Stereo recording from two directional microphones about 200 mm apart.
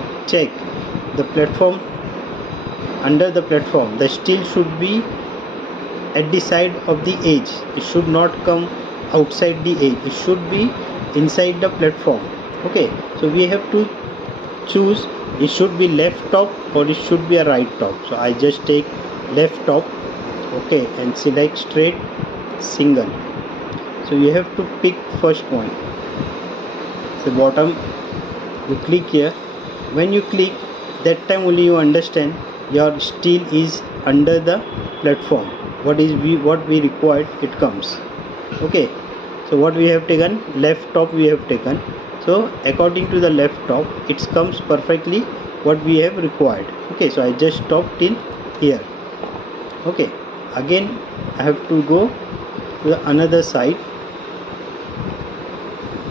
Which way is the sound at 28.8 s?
20° left (ahead or behind).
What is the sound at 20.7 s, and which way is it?
Speech, 20° left (ahead or behind).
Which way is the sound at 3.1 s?
20° left (ahead or behind).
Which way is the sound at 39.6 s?
20° left (ahead or behind).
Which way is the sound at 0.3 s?
20° left (ahead or behind).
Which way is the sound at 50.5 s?
20° left (ahead or behind).